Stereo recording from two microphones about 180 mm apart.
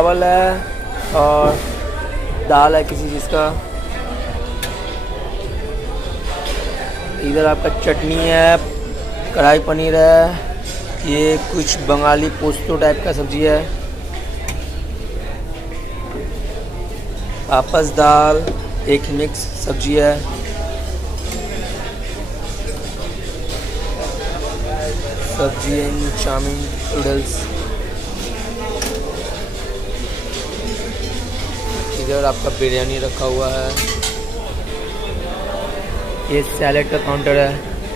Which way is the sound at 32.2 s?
Centre (ahead or behind).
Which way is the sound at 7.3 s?
10° left (ahead or behind).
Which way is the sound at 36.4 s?
10° left (ahead or behind).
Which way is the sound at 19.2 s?
15° left (ahead or behind).